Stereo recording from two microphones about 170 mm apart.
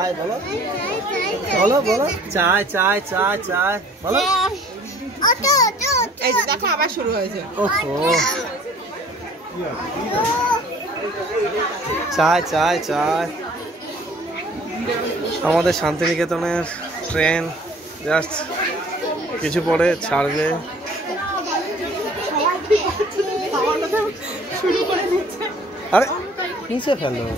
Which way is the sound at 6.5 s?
70° right (ahead or behind).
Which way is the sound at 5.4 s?
20° left (ahead or behind).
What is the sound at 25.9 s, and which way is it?
Speech, 10° left (ahead or behind).